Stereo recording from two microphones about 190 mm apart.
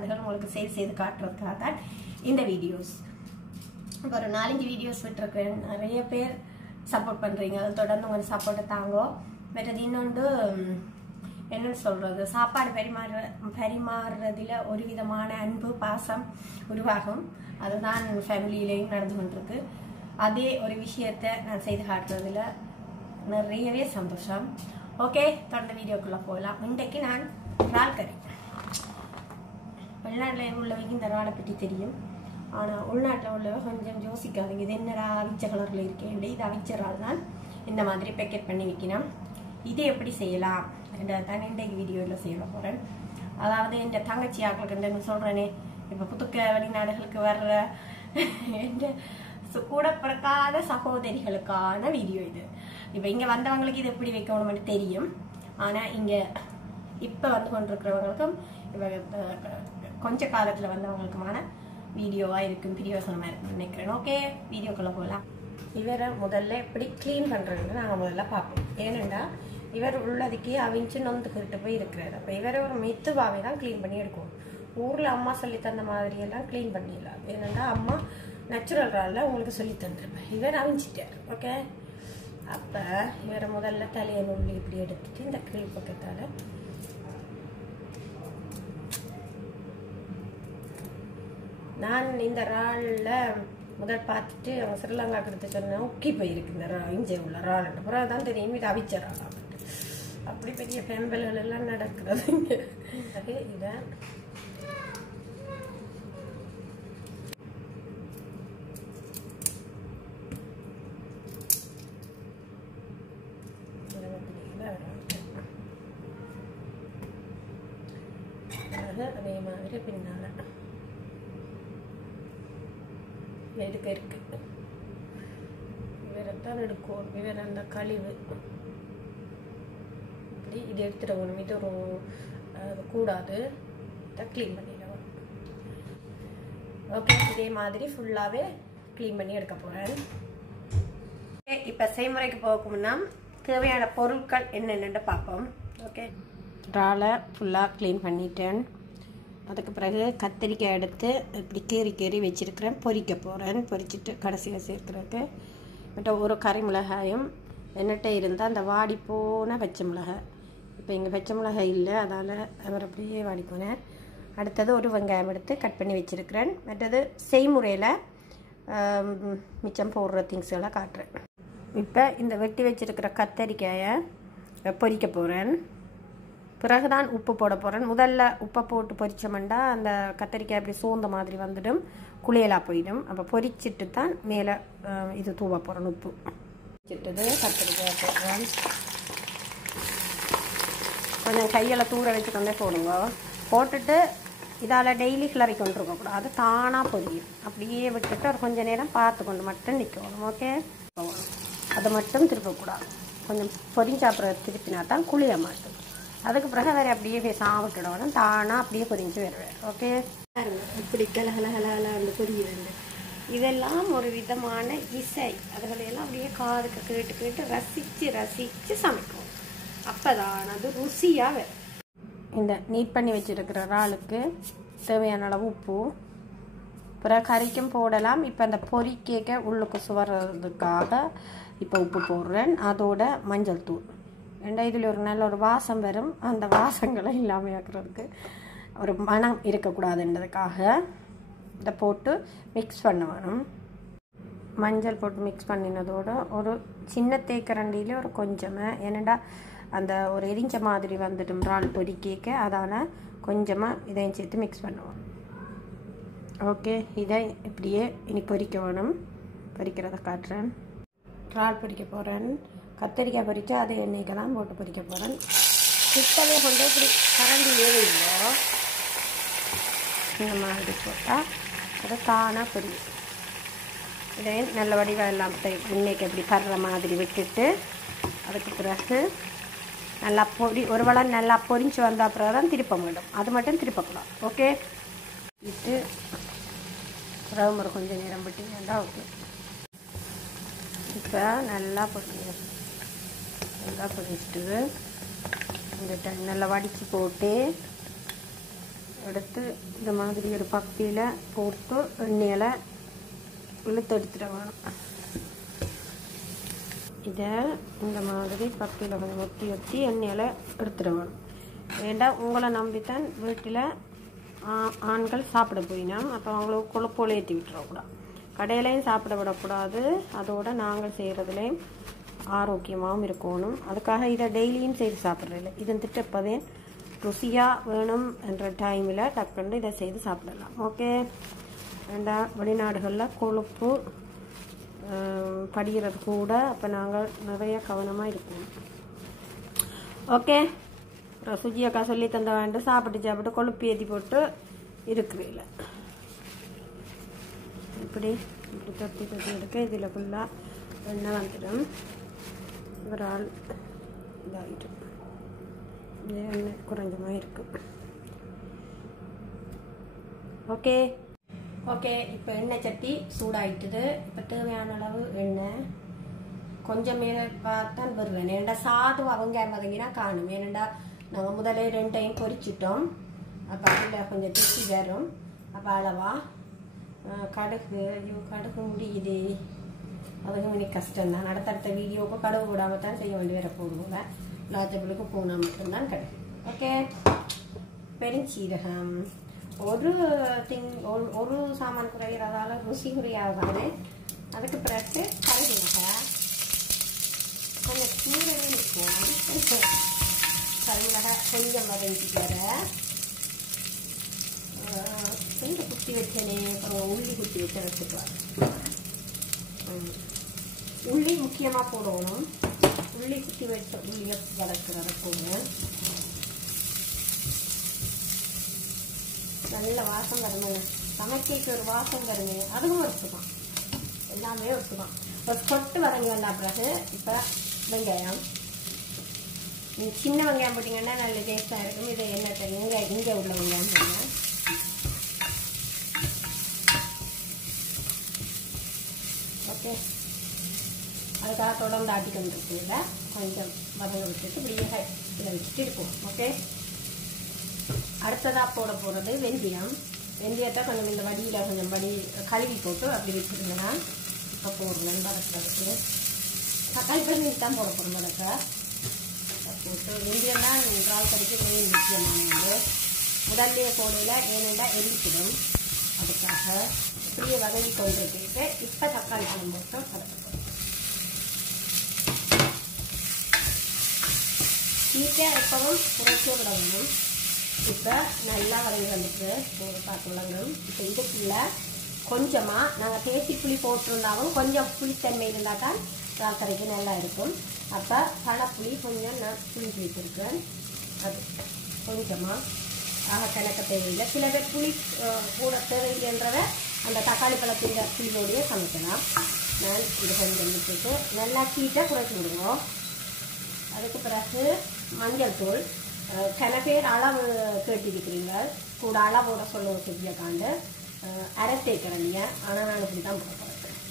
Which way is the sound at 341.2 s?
10° left (ahead or behind).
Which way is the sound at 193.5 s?
5° right (ahead or behind).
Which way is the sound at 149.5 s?
15° left (ahead or behind).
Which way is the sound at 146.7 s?
20° left (ahead or behind).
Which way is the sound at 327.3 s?
5° left (ahead or behind).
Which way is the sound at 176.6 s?
10° left (ahead or behind).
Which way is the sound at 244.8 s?
10° left (ahead or behind).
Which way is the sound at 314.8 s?
5° left (ahead or behind).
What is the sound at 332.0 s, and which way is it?
A woman's voice, 10° left (ahead or behind).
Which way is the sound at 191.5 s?
5° right (ahead or behind).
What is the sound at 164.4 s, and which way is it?
A woman's voice, 10° left (ahead or behind).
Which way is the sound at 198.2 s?
Centre (ahead or behind).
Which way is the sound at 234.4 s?
20° left (ahead or behind).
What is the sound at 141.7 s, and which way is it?
A woman's voice, 10° right (ahead or behind).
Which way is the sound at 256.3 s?
20° left (ahead or behind).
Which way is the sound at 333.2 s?
20° left (ahead or behind).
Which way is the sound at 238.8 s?
20° left (ahead or behind).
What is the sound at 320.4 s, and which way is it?
A woman's voice, 5° left (ahead or behind).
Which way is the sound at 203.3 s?
5° left (ahead or behind).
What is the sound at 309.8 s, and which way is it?
Speech, 5° left (ahead or behind).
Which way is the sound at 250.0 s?
15° left (ahead or behind).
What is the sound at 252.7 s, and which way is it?
A woman's voice, 15° left (ahead or behind).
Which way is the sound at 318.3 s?
10° left (ahead or behind).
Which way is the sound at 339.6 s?
10° left (ahead or behind).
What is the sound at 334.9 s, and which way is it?
A woman's voice, 10° left (ahead or behind).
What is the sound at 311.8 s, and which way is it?
Speech, 5° left (ahead or behind).